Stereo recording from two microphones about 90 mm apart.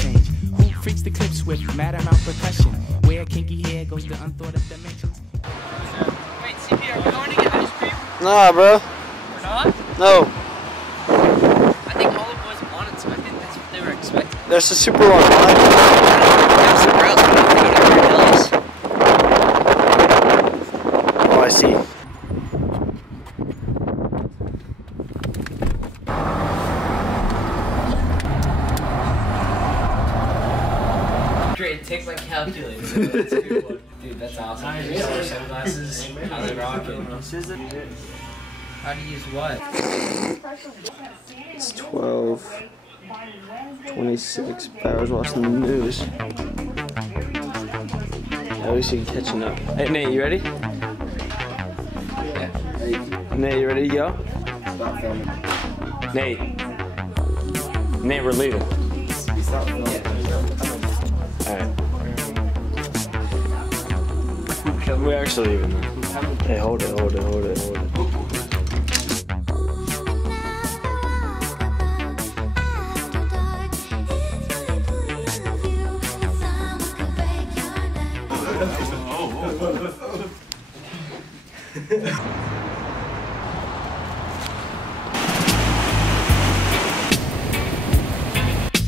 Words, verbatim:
change. Who freaks the clips with mad amount percussion? Where kinky hair goes to unthought of dimensions. Wait, C P, are we going to get ice cream? Nah, bro. We're not? No. I think all the boys wanted to. I think that's what they were expecting. There's a super long line. There's somewhere else. We have to go to Cornelius. Oh, I see. It takes like calculator. So that's a good one. Dude, that's awesome. Nice. Use our sunglasses. How they rocking? How to use what? It's twelve twenty-six hours watching the news. At least you're catching up. Hey Nate, you ready? Yeah. Nate, you ready to go? Stop filming. Nate. Nate, we're leaving. Stop filming. Alright. We're actually leaving now. Hey, hold it, hold it, hold it, hold it.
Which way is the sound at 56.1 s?
10° left (ahead or behind).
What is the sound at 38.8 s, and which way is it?
Speech, 5° left (ahead or behind).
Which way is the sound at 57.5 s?
Centre (ahead or behind).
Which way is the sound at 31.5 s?
5° left (ahead or behind).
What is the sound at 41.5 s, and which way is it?
Speech, 35° left (ahead or behind).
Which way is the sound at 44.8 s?
35° left (ahead or behind).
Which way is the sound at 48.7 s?
15° left (ahead or behind).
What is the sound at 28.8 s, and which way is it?
Vehicle, 20° left (ahead or behind).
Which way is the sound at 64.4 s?
Centre (ahead or behind).